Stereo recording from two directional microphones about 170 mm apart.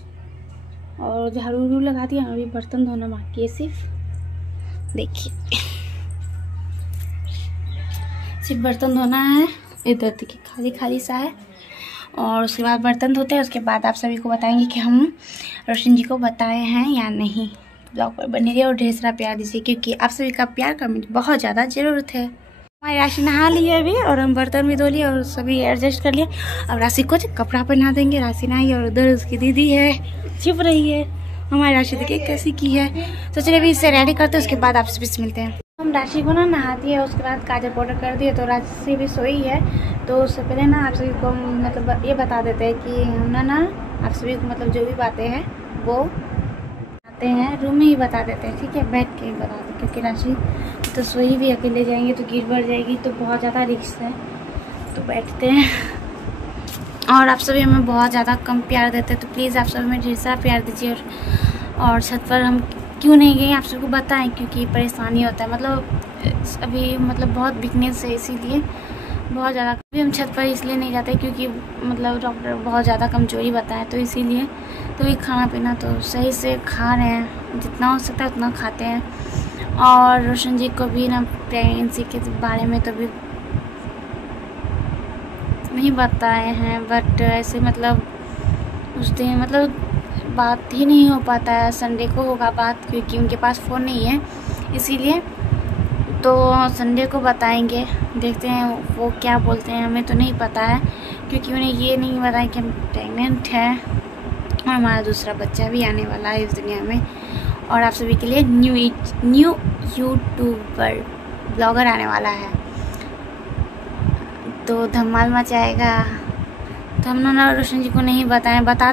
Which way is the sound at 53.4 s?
20° right (ahead or behind).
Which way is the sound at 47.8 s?
5° right (ahead or behind).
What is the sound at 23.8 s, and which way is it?
A woman's voice, centre (ahead or behind).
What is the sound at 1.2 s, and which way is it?
A woman's voice, 25° right (ahead or behind).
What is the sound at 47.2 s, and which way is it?
A woman's voice, 5° right (ahead or behind).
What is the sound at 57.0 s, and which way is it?
A woman's voice, centre (ahead or behind).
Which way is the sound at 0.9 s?
45° right (ahead or behind).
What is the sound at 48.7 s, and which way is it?
A woman's voice, centre (ahead or behind).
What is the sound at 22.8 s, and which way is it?
Speech, 5° left (ahead or behind).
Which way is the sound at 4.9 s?
Centre (ahead or behind).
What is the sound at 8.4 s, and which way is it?
A woman's voice, 25° left (ahead or behind).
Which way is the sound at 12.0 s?
5° right (ahead or behind).